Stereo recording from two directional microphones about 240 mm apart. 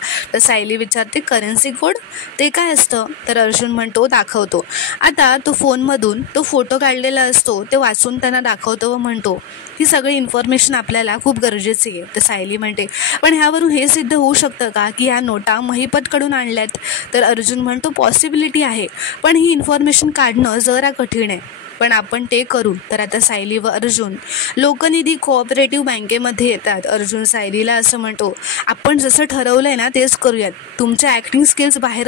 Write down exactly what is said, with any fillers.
तर सायली विचारते currency code ते काय असतं? तर अर्जुन म्हणतो दाखवतो. आता तो फोनमधून तो फोटो काढलेला असतो ते वाचून त्यांना दाखवतो व म्हणतो ही सगळी इन्फॉर्मेशन आपल्याला खूप गरजेची आहे. तर सायली म्हणते पण ह्यावरून हे सिद्ध होऊ शकतं का की ह्या नोटा महिपतकडून आणल्यात? तर अर्जुन म्हणतो पॉसिबिलिटी आहे, पण ही इन्फॉर्मेशन काढणं जरा कठीण आहे, पण आपण ते करू. तर आता सायली व अर्जुन लोकनिधी कोऑपरेटिव्ह बँकेमध्ये येतात. अर्जुन सायलीला असं म्हणतो आपण जसं ठरवलं आहे ना तेच करूयात, तुमच्या ॲक्टिंग स्किल्स बाहेर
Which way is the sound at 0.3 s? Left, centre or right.
Left.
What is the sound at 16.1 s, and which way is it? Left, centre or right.
Speech, left.